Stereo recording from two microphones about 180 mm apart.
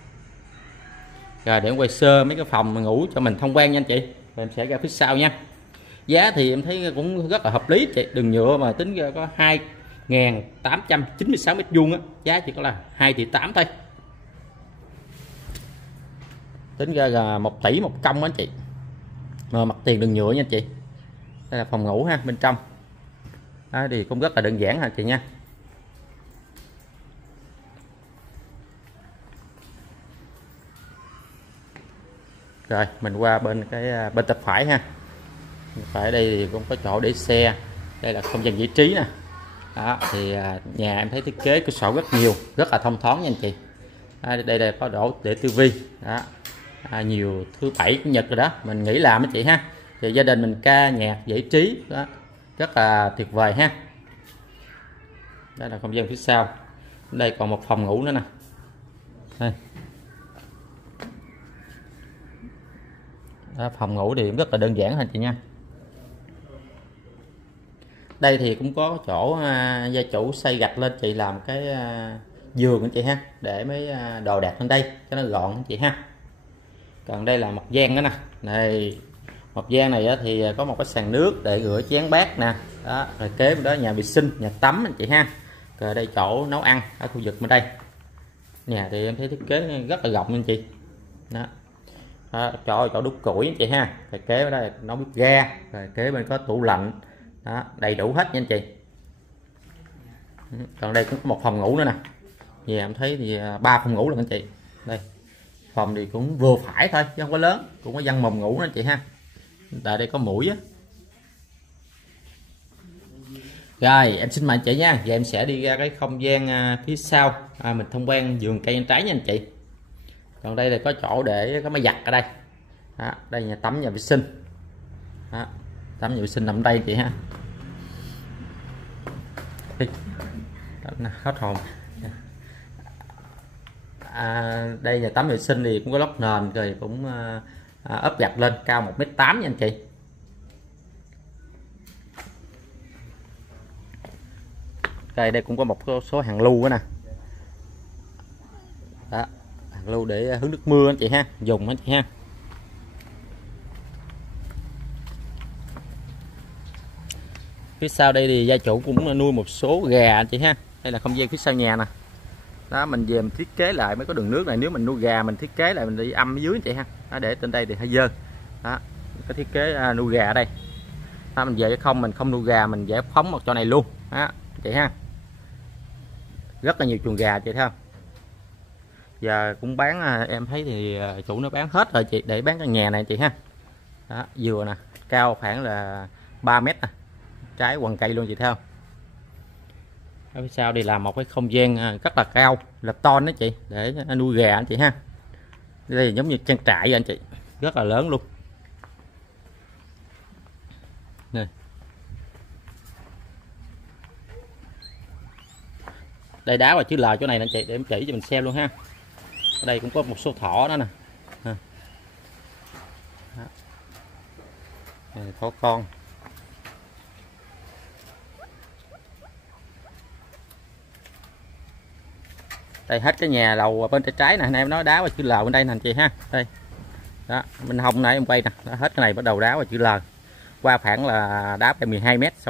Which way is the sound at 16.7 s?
25° left (ahead or behind).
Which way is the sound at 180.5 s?
30° left (ahead or behind).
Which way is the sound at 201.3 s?
25° left (ahead or behind).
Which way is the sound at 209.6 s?
40° left (ahead or behind).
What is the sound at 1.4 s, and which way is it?
A man's voice, 30° left (ahead or behind).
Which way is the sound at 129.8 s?
10° left (ahead or behind).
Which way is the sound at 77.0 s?
30° left (ahead or behind).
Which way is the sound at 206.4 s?
30° left (ahead or behind).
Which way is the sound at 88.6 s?
25° left (ahead or behind).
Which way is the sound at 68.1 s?
25° left (ahead or behind).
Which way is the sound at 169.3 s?
15° left (ahead or behind).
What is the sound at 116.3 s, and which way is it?
Speech, 35° left (ahead or behind).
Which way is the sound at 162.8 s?
15° left (ahead or behind).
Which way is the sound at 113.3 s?
30° left (ahead or behind).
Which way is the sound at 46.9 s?
25° left (ahead or behind).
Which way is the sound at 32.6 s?
20° left (ahead or behind).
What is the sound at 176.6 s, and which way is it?
Speech, 15° left (ahead or behind).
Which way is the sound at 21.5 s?
20° left (ahead or behind).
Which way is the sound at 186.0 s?
15° left (ahead or behind).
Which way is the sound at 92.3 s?
20° left (ahead or behind).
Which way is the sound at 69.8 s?
25° left (ahead or behind).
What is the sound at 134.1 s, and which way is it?
Speech, 15° left (ahead or behind).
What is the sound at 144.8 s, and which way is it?
Speech, 5° left (ahead or behind).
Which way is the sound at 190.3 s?
40° left (ahead or behind).